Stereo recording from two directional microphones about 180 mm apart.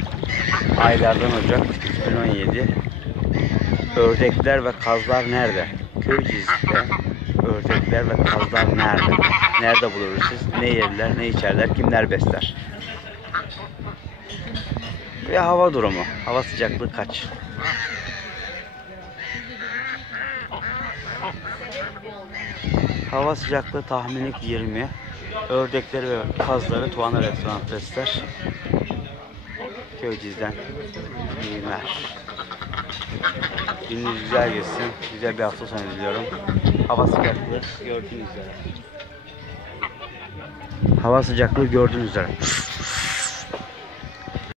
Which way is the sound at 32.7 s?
20° left (ahead or behind).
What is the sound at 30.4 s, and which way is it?
Speech, 5° left (ahead or behind).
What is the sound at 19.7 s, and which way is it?
Duck, 60° left (ahead or behind).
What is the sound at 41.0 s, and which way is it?
Speech, 5° right (ahead or behind).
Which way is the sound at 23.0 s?
Centre (ahead or behind).